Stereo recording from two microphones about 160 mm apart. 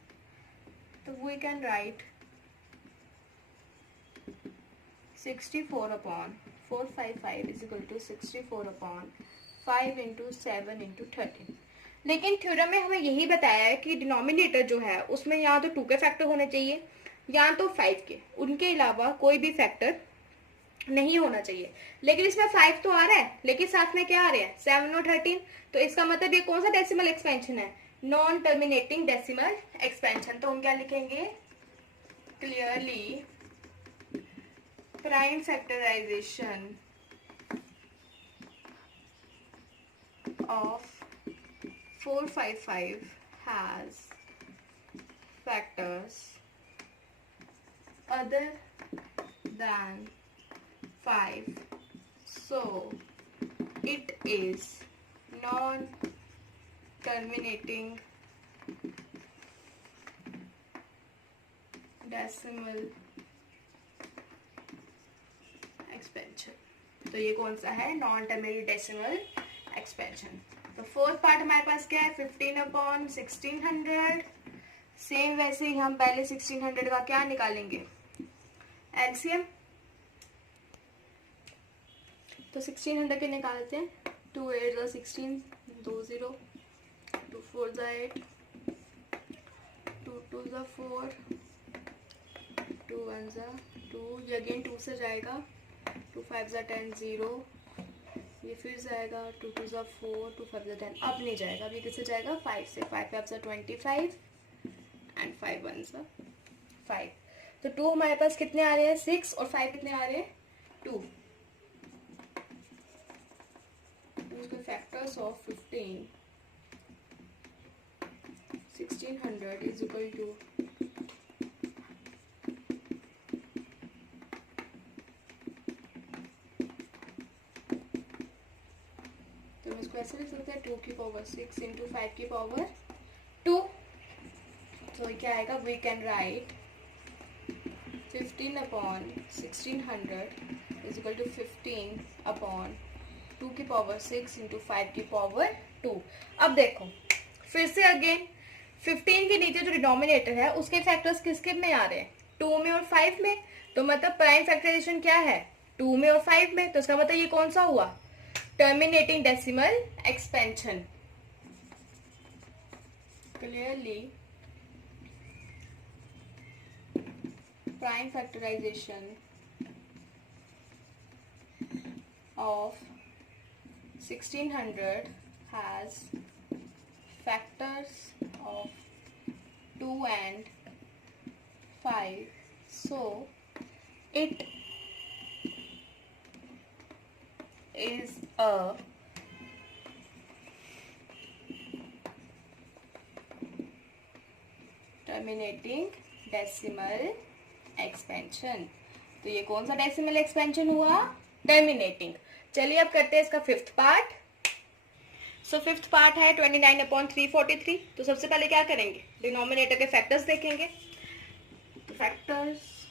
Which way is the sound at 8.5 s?
35° right (ahead or behind).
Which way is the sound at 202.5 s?
90° right.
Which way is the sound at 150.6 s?
30° right (ahead or behind).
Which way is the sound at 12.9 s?
80° right.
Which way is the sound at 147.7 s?
90° right.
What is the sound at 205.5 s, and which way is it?
A woman's voice, 35° right (ahead or behind).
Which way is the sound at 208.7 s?
60° right (ahead or behind).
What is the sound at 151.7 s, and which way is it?
A woman's voice, 90° right.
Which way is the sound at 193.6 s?
Centre (ahead or behind).